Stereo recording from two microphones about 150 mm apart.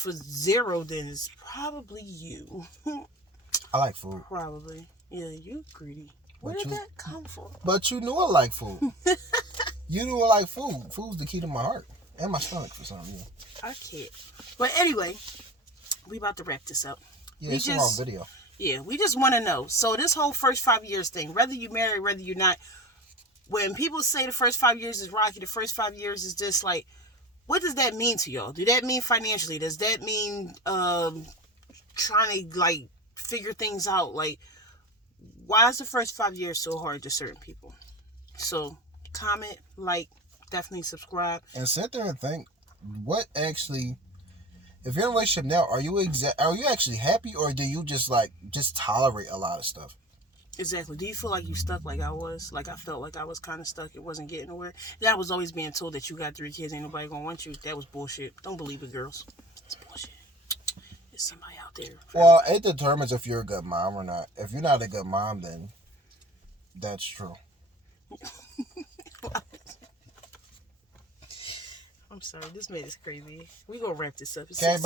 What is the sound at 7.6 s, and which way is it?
Speech, 30° right (ahead or behind).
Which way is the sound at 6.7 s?
20° left (ahead or behind).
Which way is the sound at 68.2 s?
20° left (ahead or behind).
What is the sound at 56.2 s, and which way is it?
Speech, 20° left (ahead or behind).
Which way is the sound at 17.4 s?
35° right (ahead or behind).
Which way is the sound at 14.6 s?
25° left (ahead or behind).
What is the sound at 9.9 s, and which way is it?
Speech, 35° right (ahead or behind).